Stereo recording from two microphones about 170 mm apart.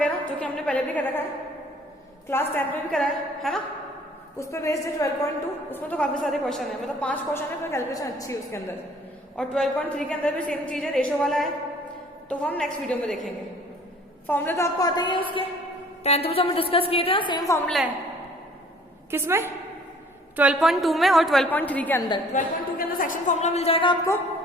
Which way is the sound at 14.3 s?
10° left (ahead or behind).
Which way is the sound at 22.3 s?
55° left (ahead or behind).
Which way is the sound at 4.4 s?
20° left (ahead or behind).